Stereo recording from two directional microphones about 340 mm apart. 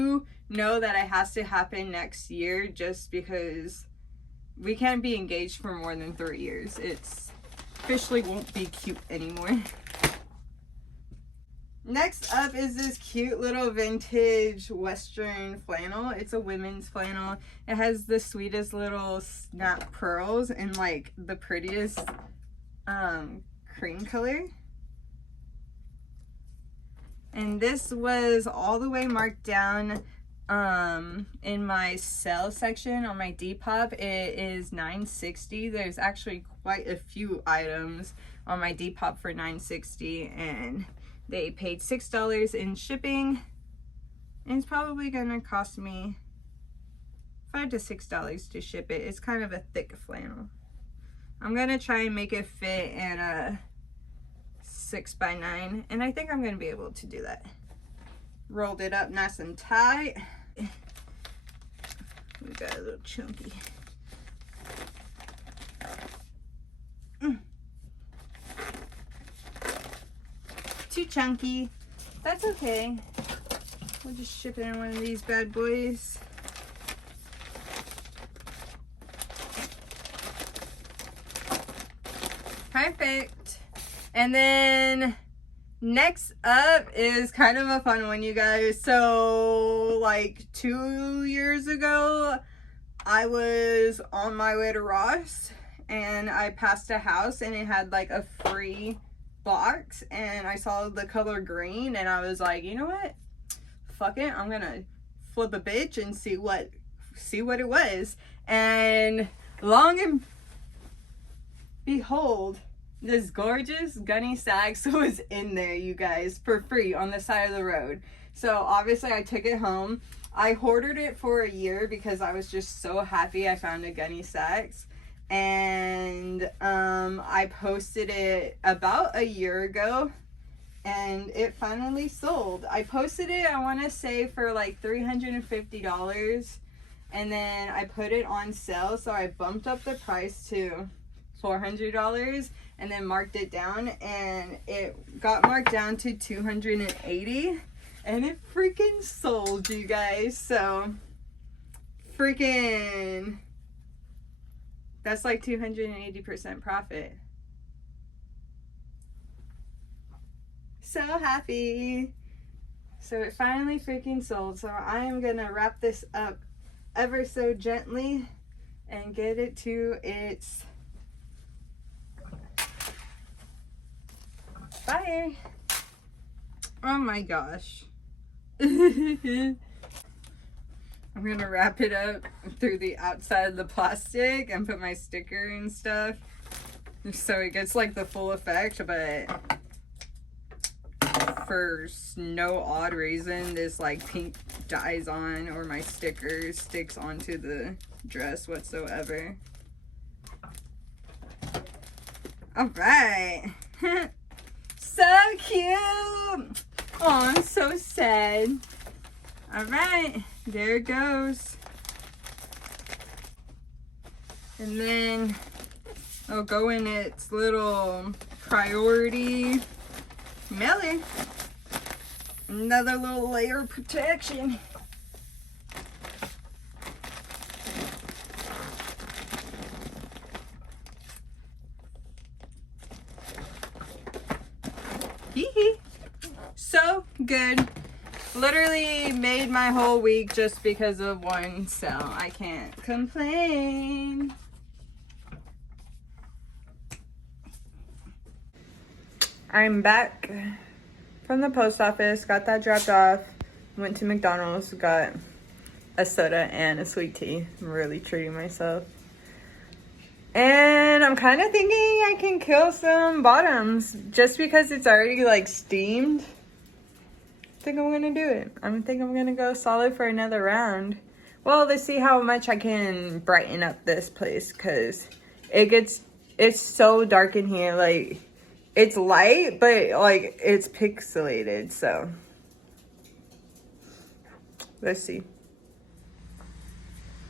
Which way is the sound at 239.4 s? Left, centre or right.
Centre.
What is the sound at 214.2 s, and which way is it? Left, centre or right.
Speech, centre.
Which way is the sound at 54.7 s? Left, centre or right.
Centre.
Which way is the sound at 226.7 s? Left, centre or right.
Centre.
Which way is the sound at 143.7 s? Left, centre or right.
Centre.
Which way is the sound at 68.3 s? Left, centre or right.
Centre.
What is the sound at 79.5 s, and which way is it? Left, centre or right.
Typewriter, centre.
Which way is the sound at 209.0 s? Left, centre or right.
Centre.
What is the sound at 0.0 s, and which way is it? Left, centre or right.
Speech, centre.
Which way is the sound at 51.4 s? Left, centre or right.
Centre.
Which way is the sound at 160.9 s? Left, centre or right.
Centre.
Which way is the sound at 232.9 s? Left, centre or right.
Centre.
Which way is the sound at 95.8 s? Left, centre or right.
Centre.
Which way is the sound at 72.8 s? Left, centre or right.
Centre.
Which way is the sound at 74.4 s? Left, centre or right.
Centre.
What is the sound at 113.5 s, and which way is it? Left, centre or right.
Speech, centre.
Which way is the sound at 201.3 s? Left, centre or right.
Centre.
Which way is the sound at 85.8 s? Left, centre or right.
Centre.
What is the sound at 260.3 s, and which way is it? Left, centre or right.
Speech, centre.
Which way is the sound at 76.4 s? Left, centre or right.
Centre.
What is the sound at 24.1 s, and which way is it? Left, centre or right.
Speech, centre.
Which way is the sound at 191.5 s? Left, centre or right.
Centre.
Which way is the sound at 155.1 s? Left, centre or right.
Centre.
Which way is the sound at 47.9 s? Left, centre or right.
Centre.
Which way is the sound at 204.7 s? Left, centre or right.
Centre.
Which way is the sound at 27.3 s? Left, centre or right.
Centre.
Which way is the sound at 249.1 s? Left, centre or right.
Centre.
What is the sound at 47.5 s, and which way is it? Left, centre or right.
Speech, centre.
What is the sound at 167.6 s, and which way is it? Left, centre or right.
Speech, centre.